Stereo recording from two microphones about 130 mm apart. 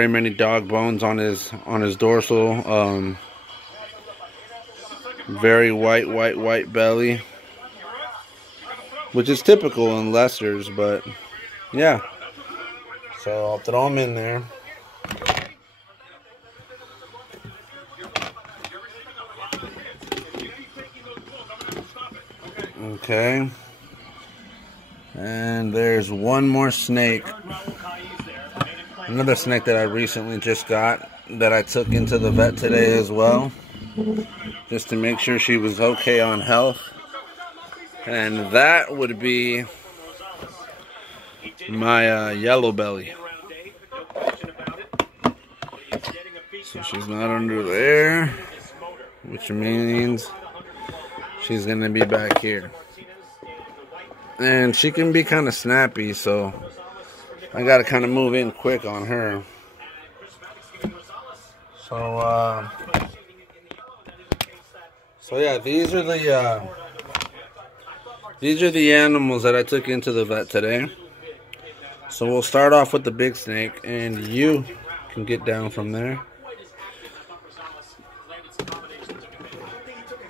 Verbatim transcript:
Very many dog bones on his on his dorsal. Um, very white, white, white belly, which is typical in Leicesters, but yeah. So I'll throw him in there. Okay. And there's one more snake. Another snake that I recently just got that I took into the vet today as well, just to make sure she was okay on health. And that would be my uh, yellow belly. So she's not under there, which means she's going to be back here. And she can be kind of snappy, so I got to kind of move in quick on her. So, uh, so yeah, these are the, uh, these are the animals that I took into the vet today. So we'll start off with the big snake, and you can get down from there.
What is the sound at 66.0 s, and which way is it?
Speech, 5° left (ahead or behind).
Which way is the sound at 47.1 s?
5° left (ahead or behind).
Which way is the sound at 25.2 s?
20° left (ahead or behind).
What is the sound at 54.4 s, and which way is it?
Speech, 25° left (ahead or behind).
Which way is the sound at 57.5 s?
25° left (ahead or behind).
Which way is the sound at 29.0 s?
25° left (ahead or behind).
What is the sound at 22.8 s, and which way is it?
Speech, 20° left (ahead or behind).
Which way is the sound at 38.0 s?
15° left (ahead or behind).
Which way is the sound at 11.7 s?
15° left (ahead or behind).